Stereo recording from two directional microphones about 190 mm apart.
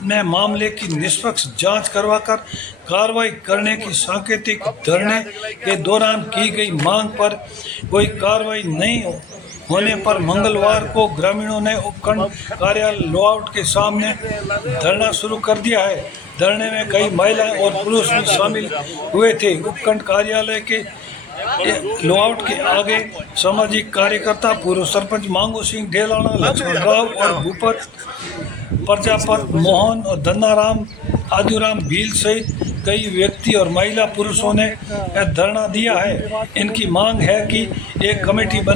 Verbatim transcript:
में मामले की निष्पक्ष जांच करवाकर कार्रवाई करने की सांकेतिक धरने के दौरान की गई मांग पर कोई कार्रवाई नहीं होने पर मंगलवार को ग्रामीणों ने उपखंड कार्यालय लोआउट के सामने धरना शुरू कर दिया है। धरने में कई महिलाएं और पुरुष भी शामिल हुए थे। उपखंड कार्यालय के लोआउट के आगे सामाजिक कार्यकर्ता पूर्व सरपंच मांगू सिंह ढेलाना, लक्ष्मण राव और भूपत प्रजापत, मोहन और धन्नाराम आदुराम भील सहित कई व्यक्ति और महिला पुरुषों ने धरना दिया है। इनकी मांग है कि एक कमेटी बना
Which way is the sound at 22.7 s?
10° left (ahead or behind).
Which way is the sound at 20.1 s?
5° left (ahead or behind).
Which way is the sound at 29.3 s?
5° left (ahead or behind).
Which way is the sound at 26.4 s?
10° right (ahead or behind).